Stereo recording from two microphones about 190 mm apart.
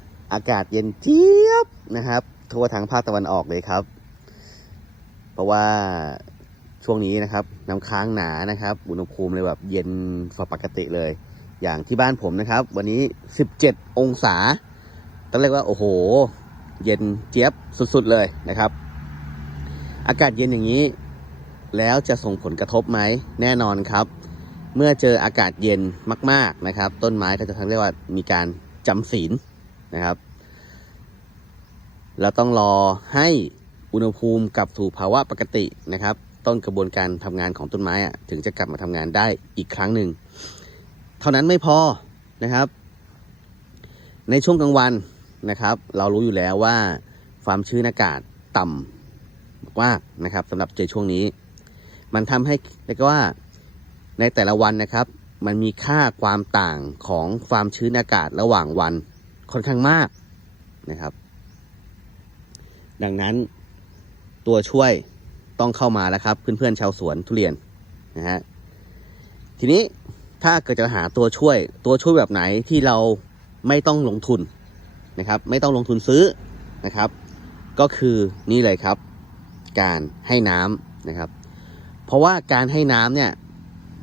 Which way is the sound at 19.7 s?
25° right (ahead or behind).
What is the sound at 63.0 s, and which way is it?
A man's voice, 35° right (ahead or behind).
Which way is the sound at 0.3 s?
25° right (ahead or behind).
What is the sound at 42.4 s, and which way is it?
A man's voice, 30° right (ahead or behind).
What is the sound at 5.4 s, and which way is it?
Speech, 20° right (ahead or behind).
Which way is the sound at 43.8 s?
30° right (ahead or behind).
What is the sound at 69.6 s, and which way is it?
A man's voice, 25° right (ahead or behind).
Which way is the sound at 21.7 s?
25° right (ahead or behind).